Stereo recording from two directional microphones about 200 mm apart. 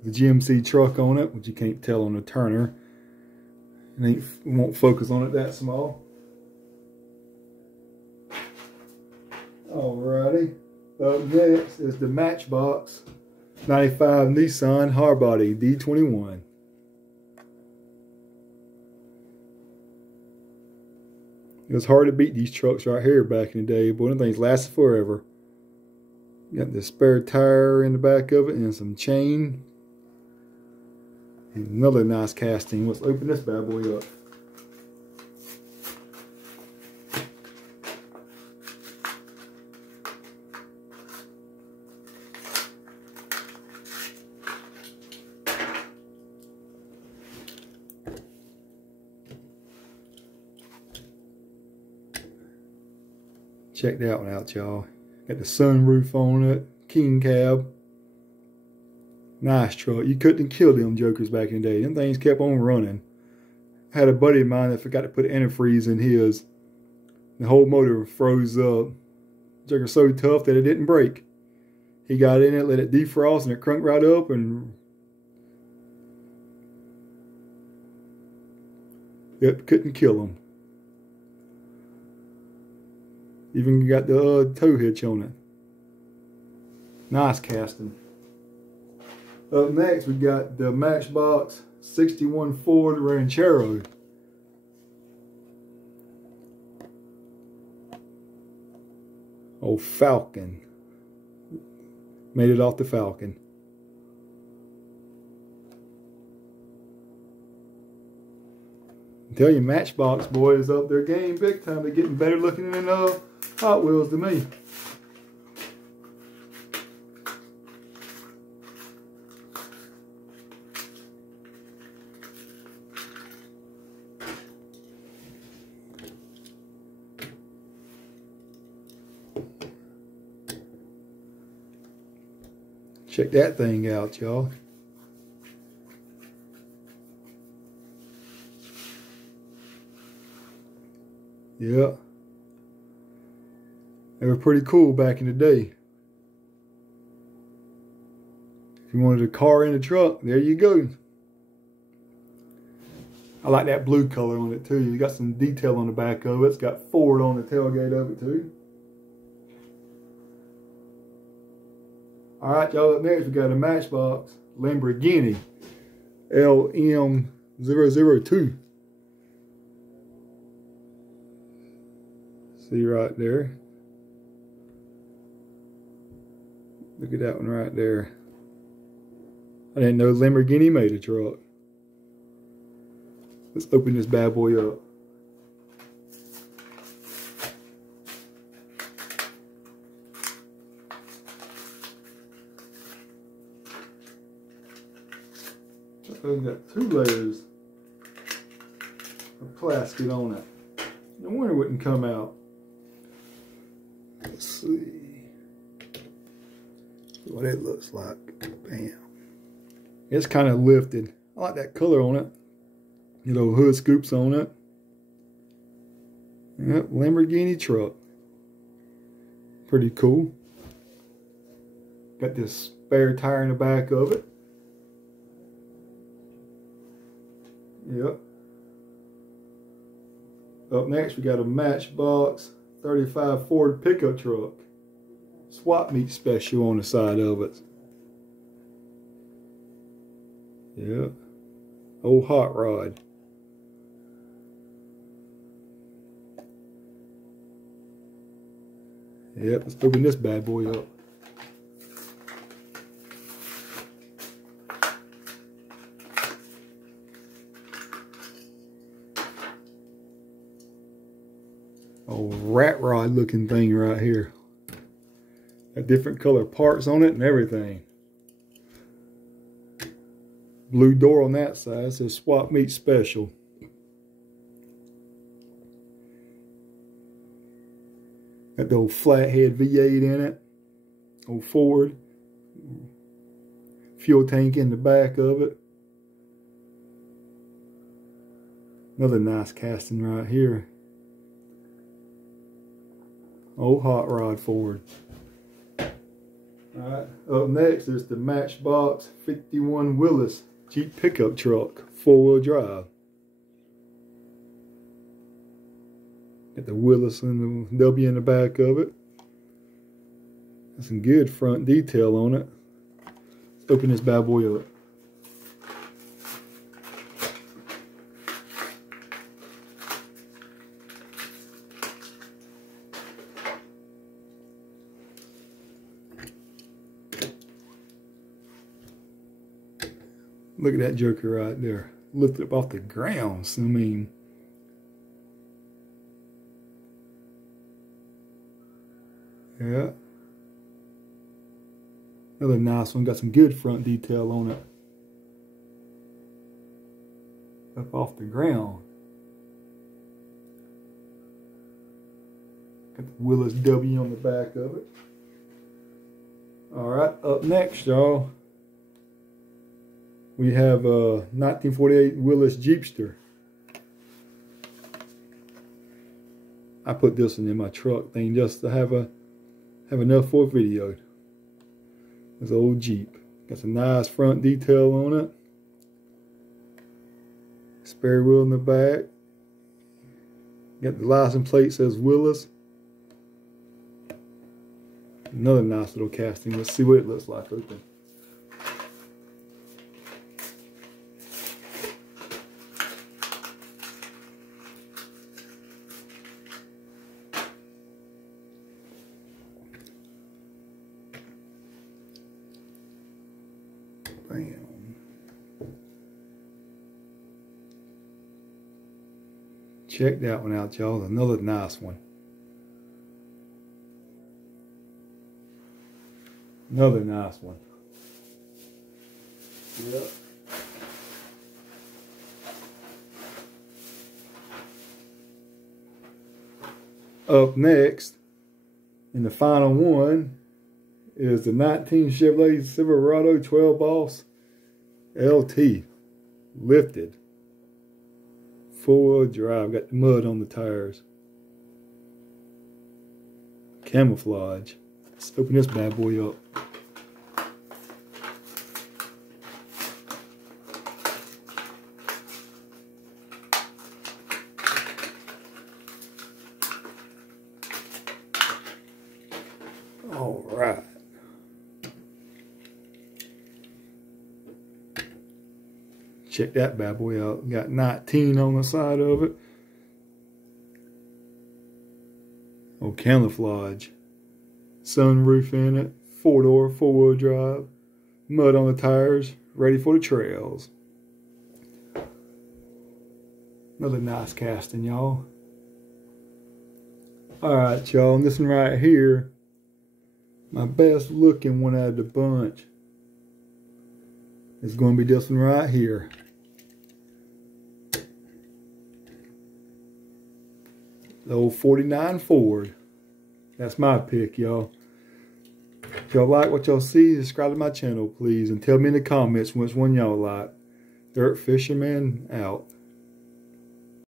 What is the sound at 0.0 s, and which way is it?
Speech, 5° right (ahead or behind).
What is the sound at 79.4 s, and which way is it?
Speech, centre (ahead or behind).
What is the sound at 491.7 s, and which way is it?
Speech, 15° right (ahead or behind).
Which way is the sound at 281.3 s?
5° right (ahead or behind).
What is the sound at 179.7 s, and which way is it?
Speech, centre (ahead or behind).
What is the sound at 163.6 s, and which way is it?
Speech, 10° right (ahead or behind).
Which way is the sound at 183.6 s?
Centre (ahead or behind).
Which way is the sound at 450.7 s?
15° right (ahead or behind).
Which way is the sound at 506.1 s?
15° right (ahead or behind).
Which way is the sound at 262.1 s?
Centre (ahead or behind).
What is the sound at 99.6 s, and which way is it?
Speech, centre (ahead or behind).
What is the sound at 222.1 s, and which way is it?
Speech, 5° right (ahead or behind).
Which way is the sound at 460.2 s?
10° right (ahead or behind).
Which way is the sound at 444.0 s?
5° right (ahead or behind).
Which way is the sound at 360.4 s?
10° right (ahead or behind).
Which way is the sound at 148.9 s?
5° right (ahead or behind).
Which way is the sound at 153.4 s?
10° right (ahead or behind).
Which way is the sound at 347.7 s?
10° right (ahead or behind).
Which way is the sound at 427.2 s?
5° left (ahead or behind).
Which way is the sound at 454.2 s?
10° right (ahead or behind).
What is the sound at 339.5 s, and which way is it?
Speech, centre (ahead or behind).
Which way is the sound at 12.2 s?
10° right (ahead or behind).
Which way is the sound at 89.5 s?
15° right (ahead or behind).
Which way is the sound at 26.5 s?
Centre (ahead or behind).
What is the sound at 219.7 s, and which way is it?
Speech, 15° right (ahead or behind).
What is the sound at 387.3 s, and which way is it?
Speech, 25° right (ahead or behind).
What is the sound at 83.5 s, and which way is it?
Speech, centre (ahead or behind).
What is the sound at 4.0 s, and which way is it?
Speech, 20° right (ahead or behind).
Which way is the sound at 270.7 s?
Centre (ahead or behind).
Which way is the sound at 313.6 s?
Centre (ahead or behind).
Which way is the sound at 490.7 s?
30° right (ahead or behind).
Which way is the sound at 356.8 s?
5° right (ahead or behind).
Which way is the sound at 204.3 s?
20° right (ahead or behind).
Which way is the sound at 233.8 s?
5° right (ahead or behind).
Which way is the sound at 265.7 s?
5° left (ahead or behind).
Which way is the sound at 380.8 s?
Centre (ahead or behind).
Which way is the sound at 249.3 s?
Centre (ahead or behind).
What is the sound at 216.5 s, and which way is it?
Speech, centre (ahead or behind).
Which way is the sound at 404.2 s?
5° right (ahead or behind).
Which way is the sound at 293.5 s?
20° right (ahead or behind).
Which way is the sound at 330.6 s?
Centre (ahead or behind).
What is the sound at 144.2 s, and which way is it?
Speech, centre (ahead or behind).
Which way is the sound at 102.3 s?
Centre (ahead or behind).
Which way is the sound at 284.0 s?
5° right (ahead or behind).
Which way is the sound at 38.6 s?
10° right (ahead or behind).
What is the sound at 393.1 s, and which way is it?
Typewriter, 15° right (ahead or behind).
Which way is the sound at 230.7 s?
5° right (ahead or behind).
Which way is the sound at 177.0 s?
Centre (ahead or behind).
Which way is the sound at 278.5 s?
35° right (ahead or behind).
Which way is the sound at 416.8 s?
15° right (ahead or behind).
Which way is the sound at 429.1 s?
15° right (ahead or behind).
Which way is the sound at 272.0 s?
35° right (ahead or behind).